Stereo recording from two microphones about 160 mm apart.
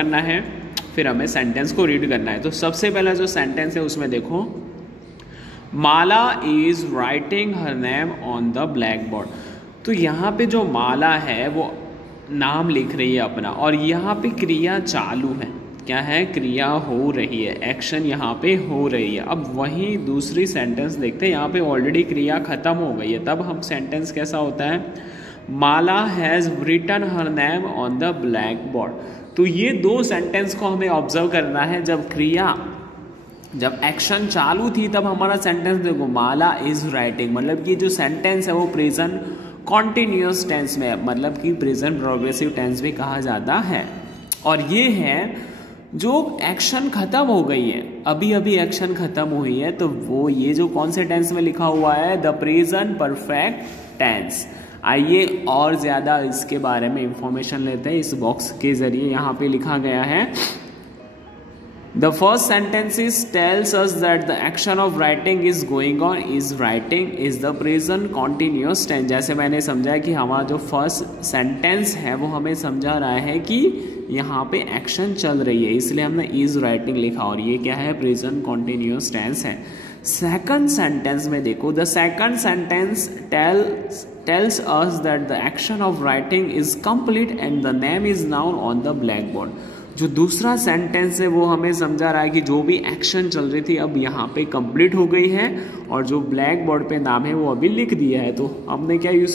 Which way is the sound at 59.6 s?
20° left (ahead or behind).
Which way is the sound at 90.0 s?
10° left (ahead or behind).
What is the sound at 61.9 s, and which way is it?
A woman's voice, 20° left (ahead or behind).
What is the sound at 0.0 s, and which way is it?
A man's voice, 10° left (ahead or behind).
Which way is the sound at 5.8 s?
5° left (ahead or behind).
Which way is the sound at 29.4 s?
10° right (ahead or behind).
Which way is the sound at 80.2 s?
20° left (ahead or behind).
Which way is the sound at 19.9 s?
10° left (ahead or behind).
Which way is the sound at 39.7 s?
15° left (ahead or behind).